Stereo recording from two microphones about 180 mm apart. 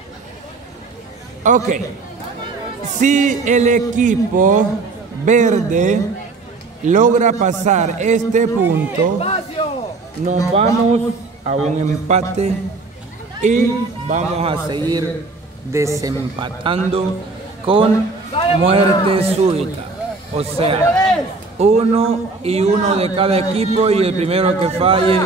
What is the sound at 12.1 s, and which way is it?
Speech, 35° right (ahead or behind).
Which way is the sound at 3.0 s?
45° right (ahead or behind).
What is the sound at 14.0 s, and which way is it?
A man's voice, 40° right (ahead or behind).